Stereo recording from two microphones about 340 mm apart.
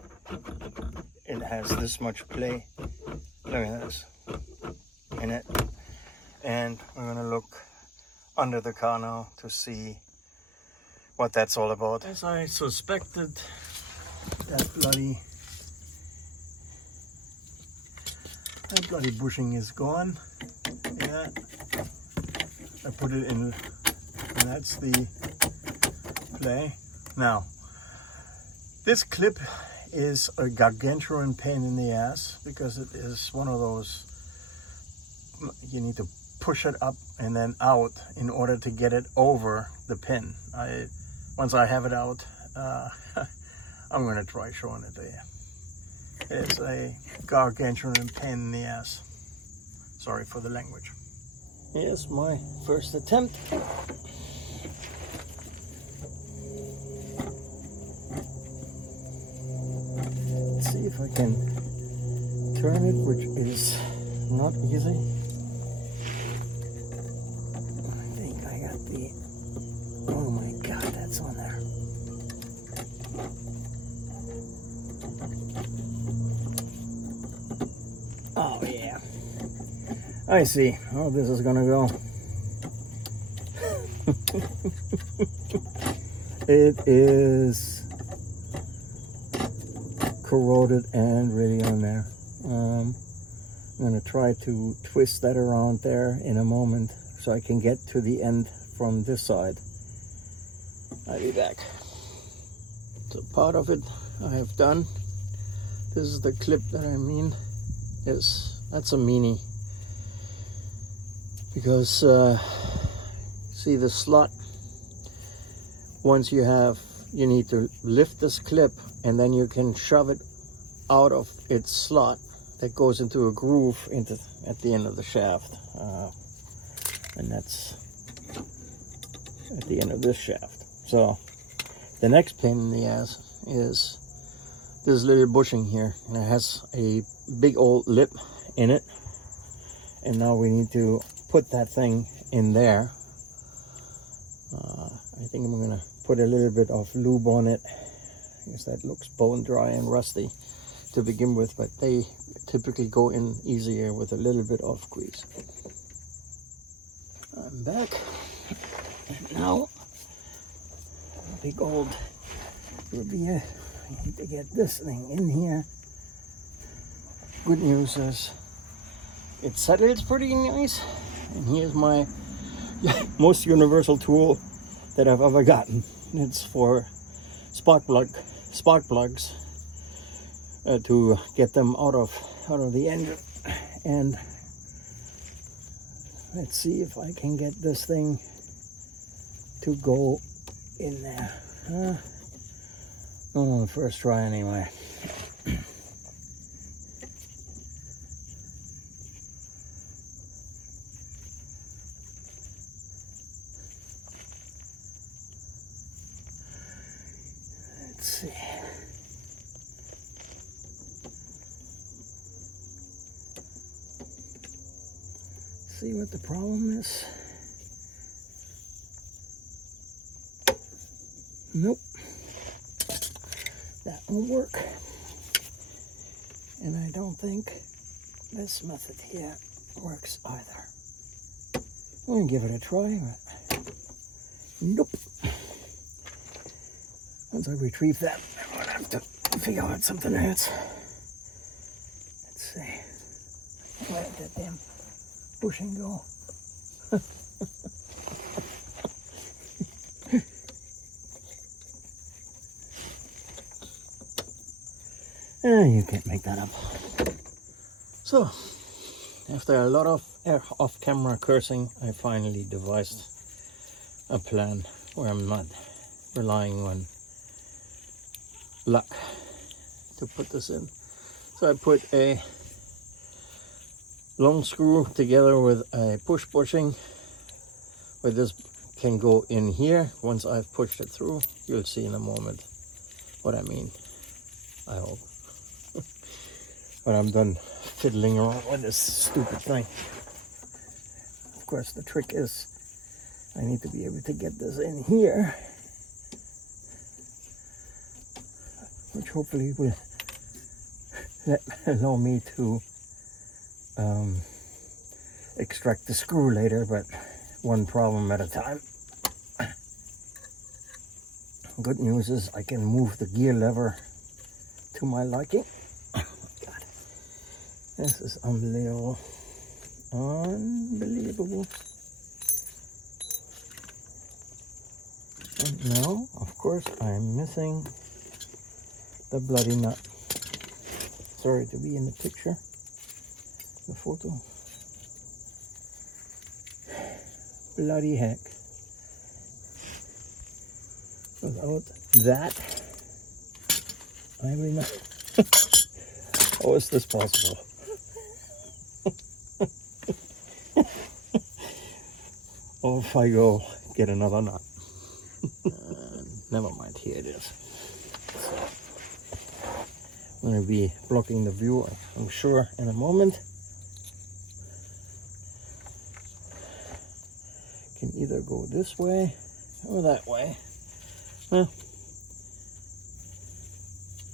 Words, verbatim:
it has this much play. Look at this in it. And we're gonna look under the car now to see what that's all about. As I suspected, that bloody that bloody bushing is gone. Yeah, I put it in, and that's the play. Now, this clip is a gargantuan pain in the ass because it is one of those, you need to push it up and then out in order to get it over the pin. I once I have it out, uh, I'm going to try showing it to you. It's a gargantuan pain in the ass. Sorry for the language. Here's my first attempt. Let's see if I can turn it, which is not easy. I think I got the, oh my God, that's on there. Oh yeah, I see how this is gonna go. It is corroded and really on there. Um, I'm gonna try to twist that around there in a moment so I can get to the end from this side. I'll be back. So part of it I have done. This is the clip that I mean. Yes, that's a meanie. Because uh, see the slot, once you have, you need to lift this clip and then you can shove it out of its slot that goes into a groove into at the end of the shaft. Uh, and that's at the end of this shaft. So the next pain in the ass is this little bushing here, and it has a big old lip in it, and now we need to put that thing in there. uh, I think I'm gonna put a little bit of lube on it because that looks bone dry and rusty to begin with, but they typically go in easier with a little bit of grease. I'm back, and now big old will be a I need to get this thing in here. Good news is it settles pretty nice, and here's my most universal tool that I've ever gotten. It's for spark plug spark plugs uh, to get them out of out of the engine. And let's see if I can get this thing to go in there. Uh, not on the first try anyway. Let's see. See what the problem is? Nope. That won't work. And I don't think this method here works either. I'm gonna give it a try, but nope. Once I retrieve that, I'm gonna have to figure out something else. Let's see. Let that damn bushing go. Eh, you can't make that up. So, after a lot of off-camera cursing, I finally devised a plan where I'm not relying on luck to put this in. So I put a long screw together with a push bushing, where this can go in here. Once I've pushed it through, you'll see in a moment what I mean, I hope. But I'm done fiddling around with this stupid thing. Of course, the trick is I need to be able to get this in here, which hopefully will let, allow me to um, extract the screw later, but one problem at a time. Good news is I can move the gear lever to my liking. This is unbelievable. Unbelievable. And now, of course, I'm missing the bloody nut. Sorry to be in the picture, the photo. Bloody heck. Without that, I will not. How is this possible? Off I go, get another nut. uh, never mind, here it is. So, I'm going to be blocking the view, I'm sure, in a moment. Can either go this way or that way. Well,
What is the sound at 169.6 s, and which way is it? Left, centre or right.
Speech, centre.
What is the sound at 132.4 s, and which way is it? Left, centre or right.
Speech, centre.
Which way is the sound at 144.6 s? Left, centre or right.
Centre.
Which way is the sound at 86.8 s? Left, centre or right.
Centre.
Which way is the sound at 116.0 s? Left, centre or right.
Centre.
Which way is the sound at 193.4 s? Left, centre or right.
Centre.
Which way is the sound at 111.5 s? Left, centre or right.
Centre.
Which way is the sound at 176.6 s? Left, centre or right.
Centre.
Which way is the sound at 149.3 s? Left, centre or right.
Centre.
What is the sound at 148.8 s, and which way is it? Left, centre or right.
Speech, right.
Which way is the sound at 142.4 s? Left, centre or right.
Centre.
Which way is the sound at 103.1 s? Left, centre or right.
Centre.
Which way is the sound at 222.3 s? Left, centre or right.
Right.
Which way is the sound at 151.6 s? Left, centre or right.
Centre.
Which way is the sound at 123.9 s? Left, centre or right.
Right.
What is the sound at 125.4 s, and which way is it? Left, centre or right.
Dog, right.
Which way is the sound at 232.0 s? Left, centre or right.
Centre.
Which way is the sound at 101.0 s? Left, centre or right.
Right.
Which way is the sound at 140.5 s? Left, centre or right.
Right.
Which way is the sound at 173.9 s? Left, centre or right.
Right.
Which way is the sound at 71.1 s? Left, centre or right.
Centre.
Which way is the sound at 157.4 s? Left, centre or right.
Centre.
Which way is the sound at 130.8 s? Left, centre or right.
Right.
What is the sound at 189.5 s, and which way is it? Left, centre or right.
Cricket, centre.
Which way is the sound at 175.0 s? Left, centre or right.
Centre.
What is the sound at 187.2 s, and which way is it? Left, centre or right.
Speech, centre.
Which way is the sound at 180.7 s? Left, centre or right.
Centre.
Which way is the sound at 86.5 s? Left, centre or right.
Centre.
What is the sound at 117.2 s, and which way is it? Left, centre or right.
Speech, centre.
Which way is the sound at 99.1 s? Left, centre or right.
Right.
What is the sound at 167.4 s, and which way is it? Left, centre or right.
Speech, right.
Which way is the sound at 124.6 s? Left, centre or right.
Centre.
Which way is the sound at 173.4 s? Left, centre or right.
Centre.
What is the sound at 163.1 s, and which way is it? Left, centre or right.
Speech, centre.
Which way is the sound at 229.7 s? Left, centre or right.
Centre.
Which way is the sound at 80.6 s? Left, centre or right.
Centre.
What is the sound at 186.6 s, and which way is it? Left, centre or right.
Speech, right.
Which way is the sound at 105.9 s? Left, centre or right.
Centre.